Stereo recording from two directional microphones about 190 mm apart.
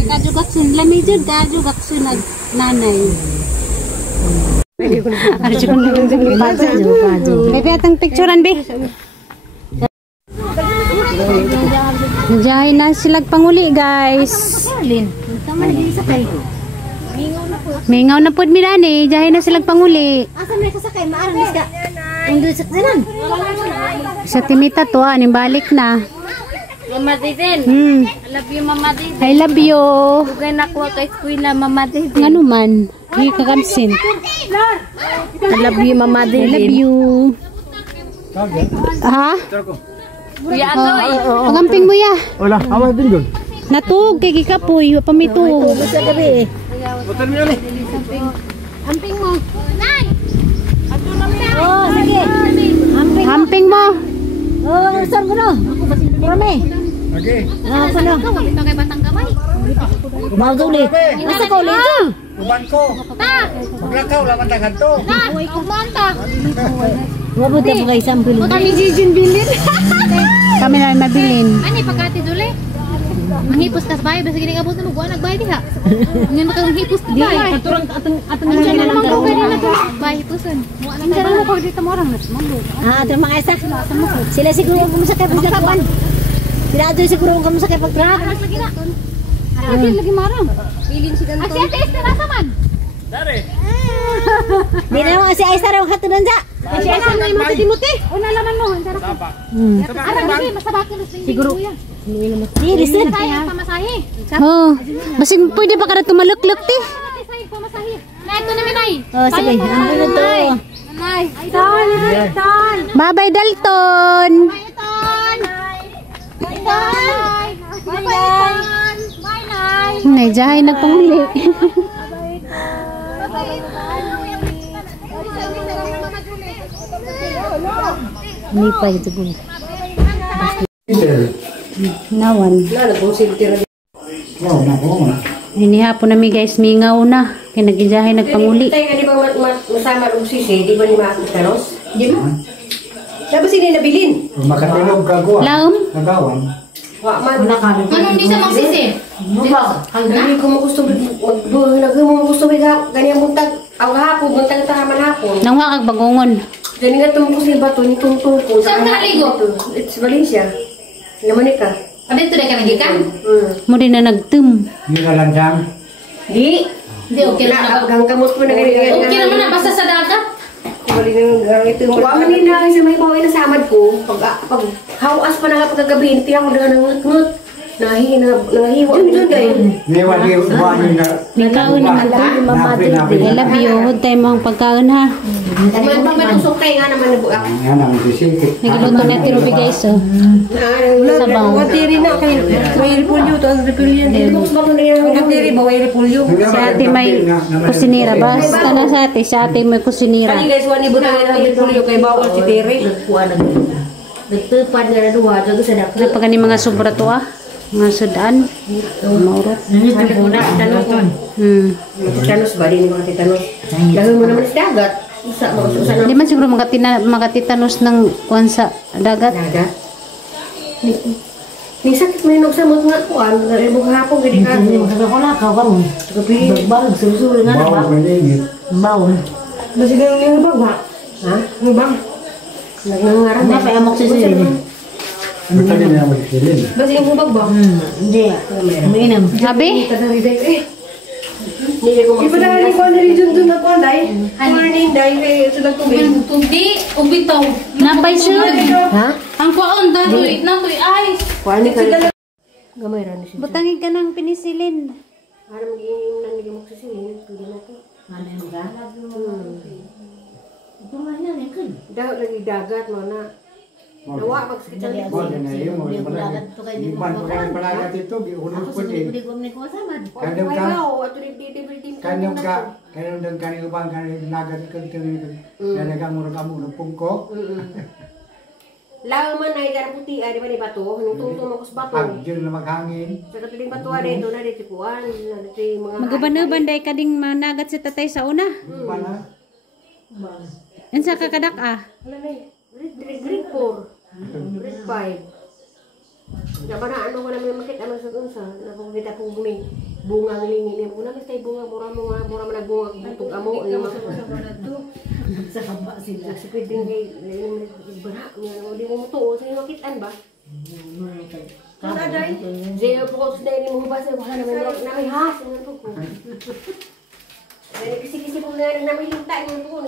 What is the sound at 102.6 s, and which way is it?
A woman's voice, 30° right (ahead or behind).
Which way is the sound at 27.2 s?
35° right (ahead or behind).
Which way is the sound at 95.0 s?
35° right (ahead or behind).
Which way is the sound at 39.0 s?
15° right (ahead or behind).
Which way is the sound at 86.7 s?
35° right (ahead or behind).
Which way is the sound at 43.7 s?
30° right (ahead or behind).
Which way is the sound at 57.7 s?
25° right (ahead or behind).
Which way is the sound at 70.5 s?
15° right (ahead or behind).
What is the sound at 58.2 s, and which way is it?
Speech, 5° right (ahead or behind).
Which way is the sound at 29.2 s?
5° right (ahead or behind).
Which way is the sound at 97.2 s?
10° left (ahead or behind).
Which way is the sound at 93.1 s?
20° left (ahead or behind).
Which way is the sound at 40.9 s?
15° left (ahead or behind).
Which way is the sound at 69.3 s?
30° right (ahead or behind).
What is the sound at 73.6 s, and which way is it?
Speech, 5° right (ahead or behind).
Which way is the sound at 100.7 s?
5° right (ahead or behind).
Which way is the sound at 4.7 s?
10° right (ahead or behind).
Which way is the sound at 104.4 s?
25° right (ahead or behind).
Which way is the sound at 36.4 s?
45° right (ahead or behind).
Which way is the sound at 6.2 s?
15° right (ahead or behind).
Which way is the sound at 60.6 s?
30° right (ahead or behind).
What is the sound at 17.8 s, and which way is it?
Speech, 5° right (ahead or behind).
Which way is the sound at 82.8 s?
35° right (ahead or behind).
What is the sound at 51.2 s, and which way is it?
Speech, 5° right (ahead or behind).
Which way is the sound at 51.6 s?
25° right (ahead or behind).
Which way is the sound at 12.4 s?
20° right (ahead or behind).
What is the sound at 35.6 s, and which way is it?
A woman's voice, 55° right (ahead or behind).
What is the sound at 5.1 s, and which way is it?
A woman's voice, 10° left (ahead or behind).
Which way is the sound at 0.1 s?
20° right (ahead or behind).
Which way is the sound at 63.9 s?
50° left (ahead or behind).